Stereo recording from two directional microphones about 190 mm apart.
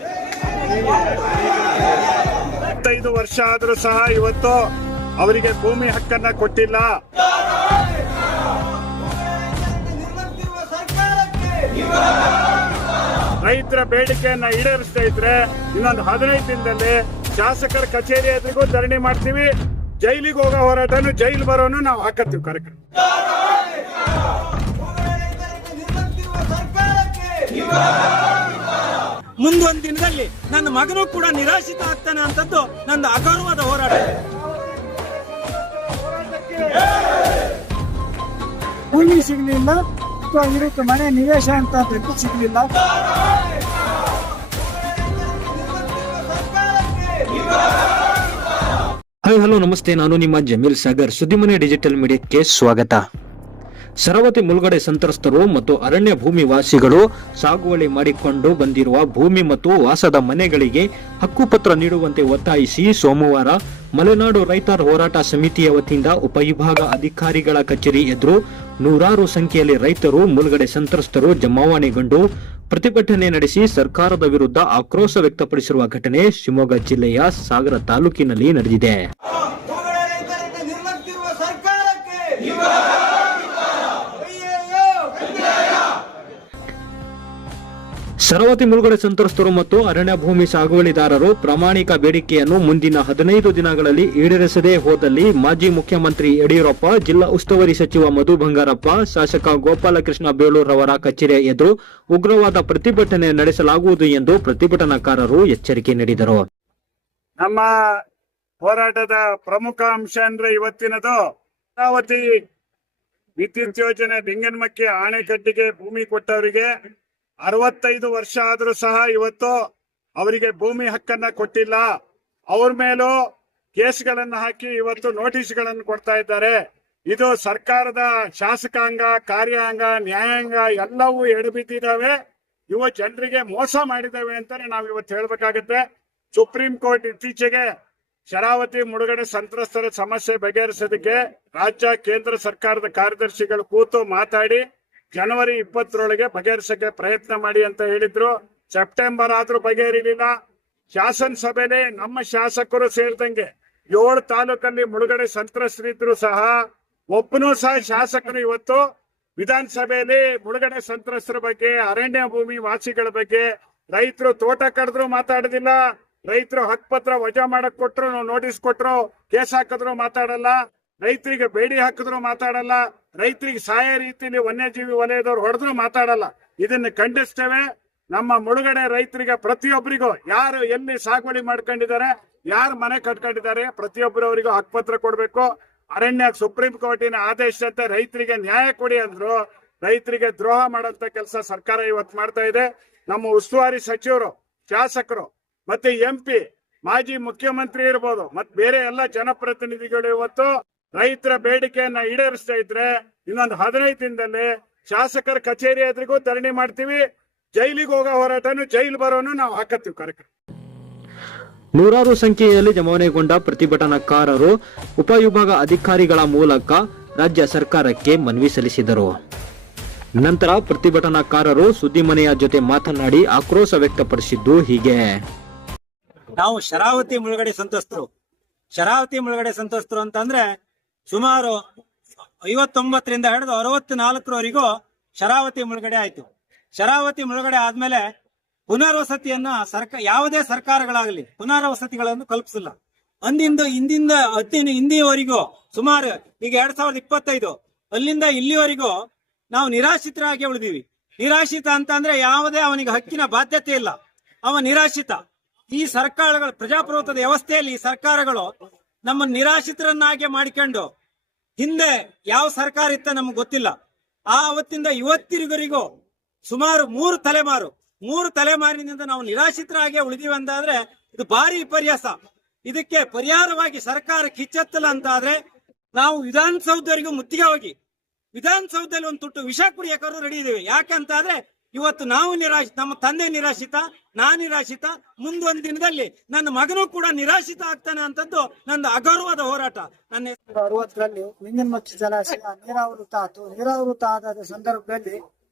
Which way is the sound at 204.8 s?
30° right (ahead or behind).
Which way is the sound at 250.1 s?
25° right (ahead or behind).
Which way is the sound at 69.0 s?
55° right (ahead or behind).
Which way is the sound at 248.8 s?
10° right (ahead or behind).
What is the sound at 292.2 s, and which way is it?
A man's voice, 20° right (ahead or behind).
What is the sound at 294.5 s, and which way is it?
A man's voice, 20° right (ahead or behind).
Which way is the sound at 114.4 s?
30° right (ahead or behind).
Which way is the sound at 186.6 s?
30° right (ahead or behind).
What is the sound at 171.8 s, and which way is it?
A man's voice, 30° right (ahead or behind).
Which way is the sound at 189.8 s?
25° right (ahead or behind).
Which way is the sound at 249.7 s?
25° right (ahead or behind).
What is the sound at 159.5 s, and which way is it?
A man's voice, 30° right (ahead or behind).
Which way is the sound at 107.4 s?
25° right (ahead or behind).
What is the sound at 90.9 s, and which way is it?
A man's voice, 55° right (ahead or behind).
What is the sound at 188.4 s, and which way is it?
A man's voice, 30° right (ahead or behind).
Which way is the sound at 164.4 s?
25° right (ahead or behind).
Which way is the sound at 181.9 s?
30° right (ahead or behind).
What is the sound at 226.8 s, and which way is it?
Speech, 30° right (ahead or behind).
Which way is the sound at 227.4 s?
25° right (ahead or behind).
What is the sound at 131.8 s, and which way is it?
A man's voice, 30° right (ahead or behind).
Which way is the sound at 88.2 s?
55° right (ahead or behind).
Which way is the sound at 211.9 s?
50° right (ahead or behind).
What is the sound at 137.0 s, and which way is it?
A man's voice, 25° right (ahead or behind).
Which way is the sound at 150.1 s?
5° right (ahead or behind).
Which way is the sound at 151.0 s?
30° right (ahead or behind).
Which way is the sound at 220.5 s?
50° right (ahead or behind).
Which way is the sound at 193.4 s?
30° right (ahead or behind).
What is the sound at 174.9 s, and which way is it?
A man's voice, 25° right (ahead or behind).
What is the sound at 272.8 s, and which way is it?
A man's voice, 30° right (ahead or behind).